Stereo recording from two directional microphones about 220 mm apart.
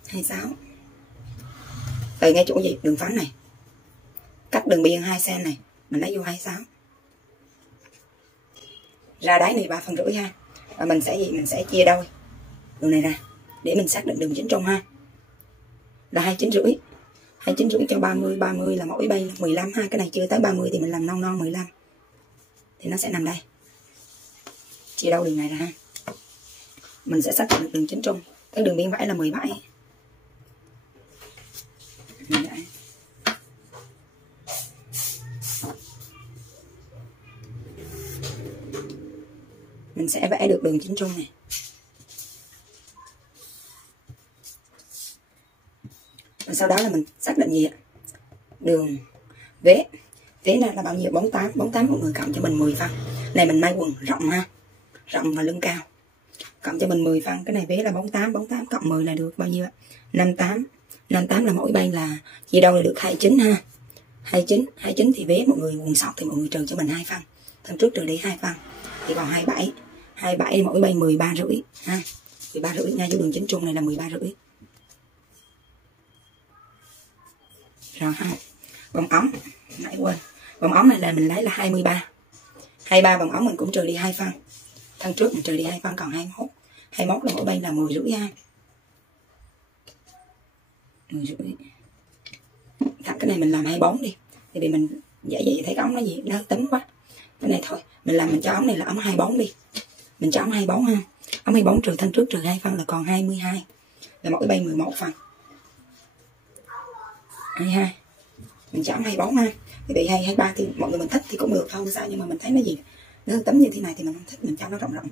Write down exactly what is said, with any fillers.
hai mươi sáu. Từ ngay chỗ gì đường phánh này, cách đường biên hai xen này, mình lấy vô hai mươi sáu. Ra đáy này ba phân rưỡi ha. Và mình sẽ gì? Mình sẽ chia đôi đường này ra để mình xác định đường chính trung ha. Là hai mươi chín rưỡi. hai mươi chín rưỡi cho ba mươi, ba mươi là mỗi bay mười lăm ha. Cái này chưa tới ba mươi thì mình làm non non mười lăm. Thì nó sẽ nằm đây. Chia đôi đường này ra ha. Mình sẽ xác định được đường chính trung. Cái đường biên vải là mười bảy. Mình sẽ vẽ được đường chính trung này. Và sau đó là mình xác định gì ạ? Đường vế. Vế này là bao nhiêu? bốn mươi tám. bốn mươi tám mọi người cộng cho mình mười phân. Này mình may quần rộng ha. Rộng và lưng cao. Cộng cho mình mười phân. Cái này vế là bốn mươi tám. bốn mươi tám cộng mười là được bao nhiêu ạ? năm mươi tám. năm mươi tám là mỗi bên là chia đâu là được hai mươi chín ha. hai mươi chín. hai mươi chín thì vế mọi người quần sọt thì mọi người trừ cho mình hai phân. Thân trước trừ đi hai phân. Thì còn hai mươi bảy. hai mươi bảy mỗi bên mười ba rưỡi ha. mười ba rưỡi ngay chỗ đường chính trung này là mười ba rưỡi. Rồi ha. Vòng ống nãy quên. Vòng ống này là mình lấy là hai mươi ba. hai mươi ba vòng ống mình cũng trừ đi hai phân. Thân trước mình trừ đi hai phân còn hai mươi mốt. hai mươi mốt là mỗi bên là mười rưỡi ha. mười rưỡi. Thật cái này mình làm hai mươi bốn đi. Thì vì mình dễ dễ thấy cái ống nó gì nó tính quá. Cái này thôi, mình làm mình cho ống này là ống hai mươi bốn đi. Mình cho ống hai mươi bốn ha. Ống hai mươi bốn trừ thân trước trừ hai phân là còn hai mươi hai. Là mỗi bên mười một phần. hai mươi hai. Mình cho ống hai mươi bốn ha. Thì bị hai mươi ba thì mọi người mình thích thì cũng được thôi sao, nhưng mà mình thấy nó gì nó tấm như thế này thì mình không thích, mình cho nó rộng rộng.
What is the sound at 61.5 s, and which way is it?
Speech, 25° right (ahead or behind).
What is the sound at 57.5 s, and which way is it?
Speech, 35° right (ahead or behind).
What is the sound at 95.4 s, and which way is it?
Speech, 25° right (ahead or behind).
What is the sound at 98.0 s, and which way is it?
Speech, 25° right (ahead or behind).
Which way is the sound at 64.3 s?
20° right (ahead or behind).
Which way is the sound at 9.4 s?
10° right (ahead or behind).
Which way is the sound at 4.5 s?
Centre (ahead or behind).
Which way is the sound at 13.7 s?
10° right (ahead or behind).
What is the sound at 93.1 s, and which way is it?
Speech, 20° right (ahead or behind).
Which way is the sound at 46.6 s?
10° right (ahead or behind).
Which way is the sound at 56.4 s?
15° right (ahead or behind).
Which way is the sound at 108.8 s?
10° right (ahead or behind).